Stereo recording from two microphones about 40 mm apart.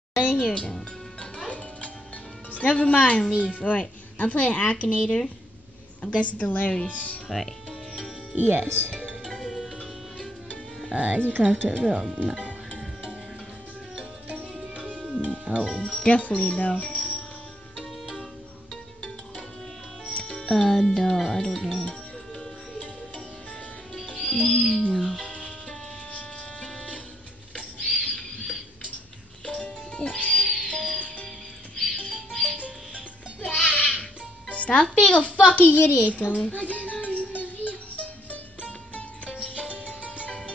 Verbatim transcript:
I didn't hear that. Never mind, leave. Alright, I'm playing Akinator. I'm guessing Delirious. Alright. Yes. Uh, is your character real? No. No, definitely no. Uh, no, I don't know. No. Yeah. Stop being a fucking idiot, Dylan.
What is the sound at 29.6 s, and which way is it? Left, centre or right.
Music, left.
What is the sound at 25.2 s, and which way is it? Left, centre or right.
Music, left.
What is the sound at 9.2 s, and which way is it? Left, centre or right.
Music, centre.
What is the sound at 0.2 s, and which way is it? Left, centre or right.
Speech, left.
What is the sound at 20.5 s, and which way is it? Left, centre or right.
Music, centre.